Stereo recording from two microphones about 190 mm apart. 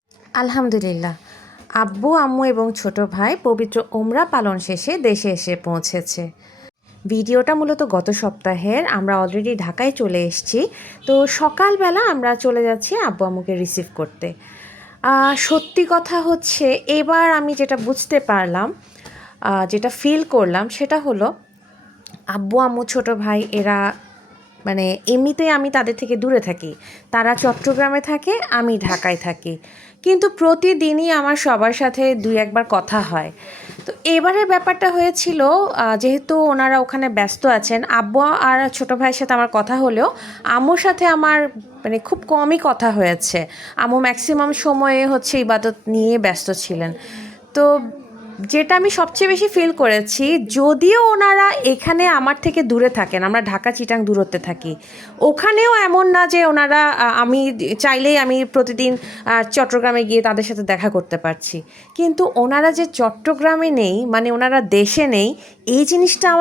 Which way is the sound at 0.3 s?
20° left (ahead or behind).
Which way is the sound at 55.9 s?
5° right (ahead or behind).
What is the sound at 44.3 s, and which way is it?
Speech, 5° right (ahead or behind).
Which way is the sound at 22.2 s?
5° left (ahead or behind).